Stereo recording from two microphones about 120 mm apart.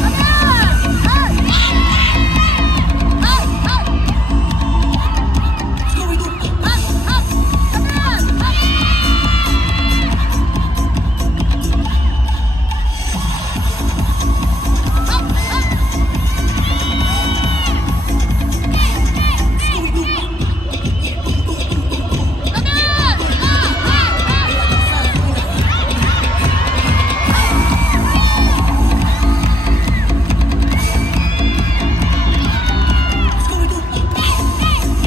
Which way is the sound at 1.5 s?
45° left (ahead or behind).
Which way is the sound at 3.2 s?
15° right (ahead or behind).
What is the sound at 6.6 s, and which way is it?
Music, 10° right (ahead or behind).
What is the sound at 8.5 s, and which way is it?
Crowd, 55° left (ahead or behind).